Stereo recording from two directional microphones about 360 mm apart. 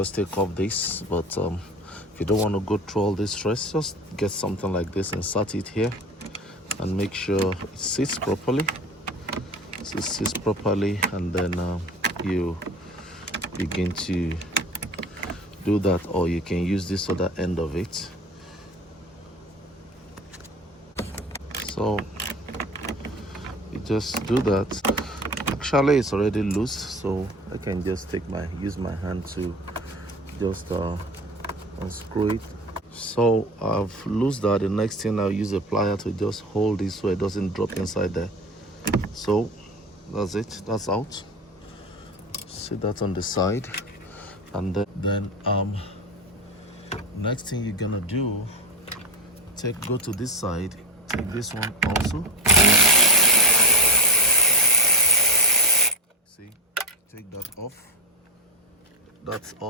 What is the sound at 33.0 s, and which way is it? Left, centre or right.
Speech, centre.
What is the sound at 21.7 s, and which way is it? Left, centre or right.
Speech, centre.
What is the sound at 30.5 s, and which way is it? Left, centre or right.
Speech, centre.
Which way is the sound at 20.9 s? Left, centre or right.
Centre.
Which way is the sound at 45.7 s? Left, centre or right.
Centre.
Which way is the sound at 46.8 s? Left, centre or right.
Centre.